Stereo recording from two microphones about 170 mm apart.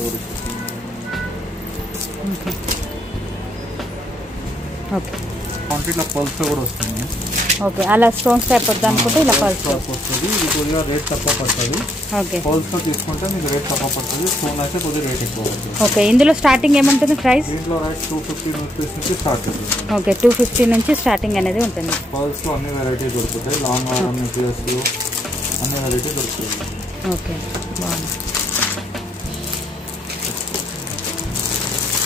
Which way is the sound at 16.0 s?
5° right (ahead or behind).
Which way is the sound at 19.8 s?
5° right (ahead or behind).